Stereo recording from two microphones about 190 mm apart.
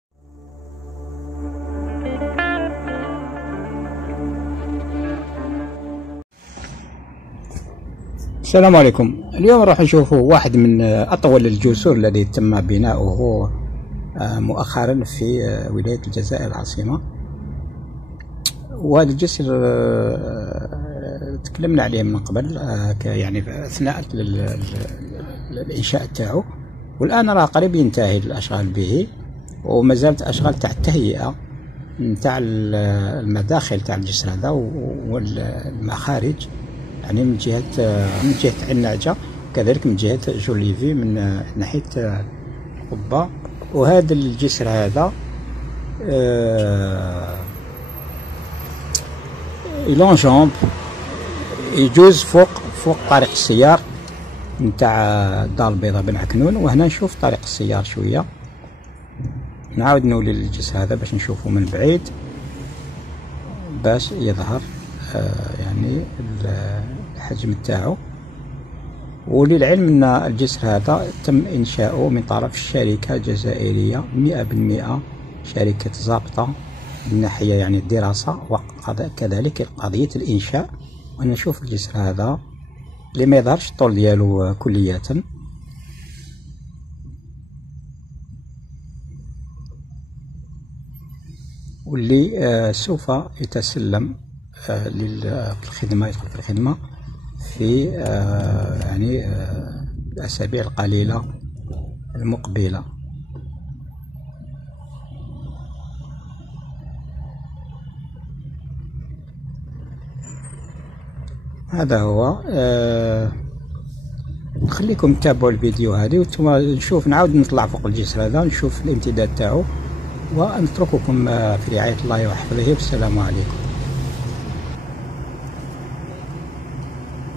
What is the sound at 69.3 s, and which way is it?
Speech, 20° left (ahead or behind).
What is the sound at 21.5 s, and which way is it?
Speech, 20° left (ahead or behind).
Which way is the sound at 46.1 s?
20° left (ahead or behind).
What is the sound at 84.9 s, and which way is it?
Speech, 25° left (ahead or behind).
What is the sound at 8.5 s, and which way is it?
Speech, 35° left (ahead or behind).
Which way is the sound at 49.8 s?
25° left (ahead or behind).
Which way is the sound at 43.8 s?
20° left (ahead or behind).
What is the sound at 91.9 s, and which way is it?
Speech, 20° left (ahead or behind).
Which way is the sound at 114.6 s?
20° left (ahead or behind).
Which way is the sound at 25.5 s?
25° left (ahead or behind).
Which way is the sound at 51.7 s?
15° left (ahead or behind).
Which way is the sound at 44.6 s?
5° left (ahead or behind).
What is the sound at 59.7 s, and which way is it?
A man's voice, 20° left (ahead or behind).